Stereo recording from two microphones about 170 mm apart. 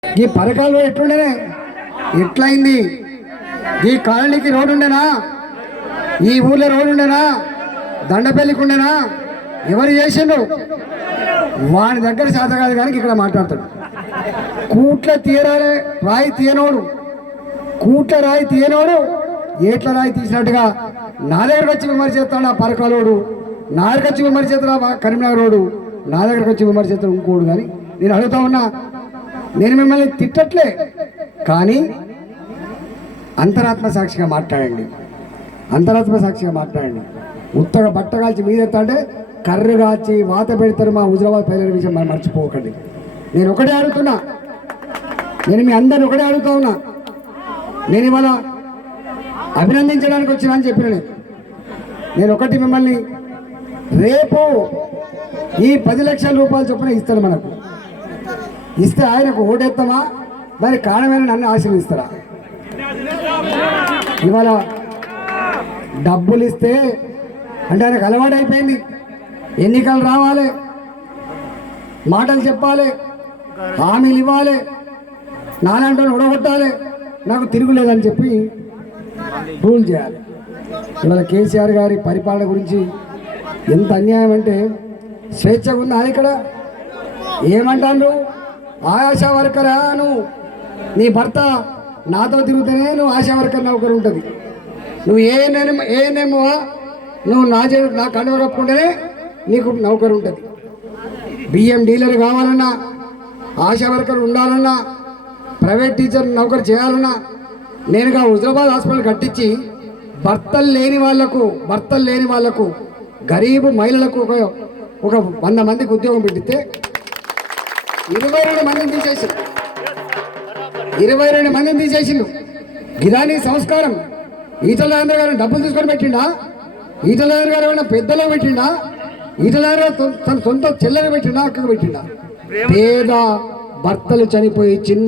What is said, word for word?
ఈ పరకాలు ఎట్లుండేనే ఎట్లయింది? ఈ కాలనీకి రోడ్డు ఉండేనా? ఈ ఊర్లో రోడ్డు ఉండేనా? దండపల్లికి ఉండేనా? ఎవరు చేసిండు? వాని దగ్గర శాత కాదు కానీ ఇక్కడ మాట్లాడతాడు. కూట్ల తీరాలే రాయి తీయనోడు, కూట్ల రాయి తీయనోడు ఏట్ల రాయి తీసినట్టుగా నా దగ్గరకు వచ్చి విమర్శ చేస్తాడు ఆ పరకాలోడు, నా దగ్గరకు వచ్చి విమర్శ చేస్తాడు కరీంనగర్ రోడ్డు, నా దగ్గరకు వచ్చి విమర్శ చేస్తాడు ఇంకోడు. కానీ నేను అడుగుతా ఉన్నా, నేను మిమ్మల్ని తిట్టట్లే, కానీ అంతరాత్మ సాక్షిగా మాట్లాడండి, అంతరాత్మ సాక్షిగా మాట్లాడండి. ఉత్తగా బట్ట కాల్చి మీదెత్తా అంటే కర్రు కాల్చి వాత పెడతారు మా హుజరాబాద్ పైన విషయం మనం మర్చిపోకండి. నేను ఒకటే అడుగుతున్నా, నేను మీ అందరిని ఒకటే అడుగుతా ఉన్నా. నేను ఇవాళ అభినందించడానికి వచ్చినా అని చెప్పిన నేను ఒకటి మిమ్మల్ని, రేపు ఈ పది లక్షల రూపాయలు చొప్పున ఇస్తాడు మనకు. ఇస్తే ఆయనకు ఓటేస్తామా మరి కారణమైన నన్ను ఆశీర్వదిస్తారా? ఇవాళ డబ్బులు ఇస్తే అంటే ఆయనకు అలవాటు అయిపోయింది, ఎన్నికలు రావాలి, మాటలు చెప్పాలి, హామీలు ఇవ్వాలి, నాలంటూ ఉడగొట్టాలి, నాకు తిరుగులేదని చెప్పి రూల్ చేయాలి. ఇవాళ కేసీఆర్ గారి పరిపాలన గురించి ఎంత అన్యాయం అంటే, స్వేచ్ఛగా ఉందా ఇక్కడ? ఏమంటాను? ఆశా వర్కరా నువ్వు, నీ భర్త నాతో తిరుగుతూనే నువ్వు ఆశా వర్కర్ నౌకరు ఉంటుంది, నువ్వు ఏనేమో ఏనేమో నువ్వు నా చే నా కండువ కప్పుకుంటేనే నీకు నౌకరు ఉంటుంది. బియ్యం డీలర్ కావాలన్నా, ఆశా వర్కర్ ఉండాలన్నా, ప్రైవేట్ టీచర్ నౌకరు చేయాలన్నా, నేనుగా హుజరాబాద్ హాస్పిటల్ కట్టించి భర్తలు లేని వాళ్లకు భర్తలు లేని వాళ్లకు గరీబు మహిళలకు ఒక ఒక వంద మందికి ఉద్యోగం పెట్టితే ఇరవై రెండు మందిని తీసేసి ఇరవై రెండు మందిని తీసేసిండు. గిదాని సంస్కారం. ఈటల రాజేంద్ర గారు డబ్బులు తీసుకొని పెట్టిండా? ఈటల రాజేంద్ర గారు ఏమైనా పెద్దలో పెట్టిండా? ఈటల రాజేంద్ర తన సొంత చెల్లెలు పెట్టిండా, అక్కకు పెట్టిండా? పేద భర్తలు చనిపోయి చిన్న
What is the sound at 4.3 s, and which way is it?
Speech, 80° left.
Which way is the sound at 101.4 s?
65° left (ahead or behind).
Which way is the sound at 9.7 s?
40° left (ahead or behind).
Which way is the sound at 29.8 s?
90° left.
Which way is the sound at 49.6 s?
45° left (ahead or behind).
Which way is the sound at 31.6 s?
40° left (ahead or behind).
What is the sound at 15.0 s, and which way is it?
Speech, 80° left.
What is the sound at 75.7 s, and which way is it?
A man's voice, 45° left (ahead or behind).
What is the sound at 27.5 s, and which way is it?
A man's voice, 90° left.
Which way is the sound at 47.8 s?
45° left (ahead or behind).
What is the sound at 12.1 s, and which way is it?
Speech, 90° left.